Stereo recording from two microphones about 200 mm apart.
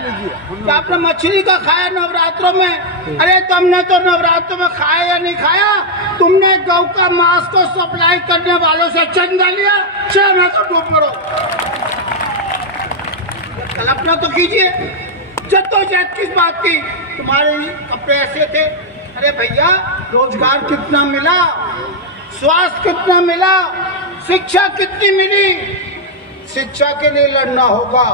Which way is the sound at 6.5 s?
20° left (ahead or behind).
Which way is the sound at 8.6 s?
55° right (ahead or behind).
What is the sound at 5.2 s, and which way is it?
Speech, 50° right (ahead or behind).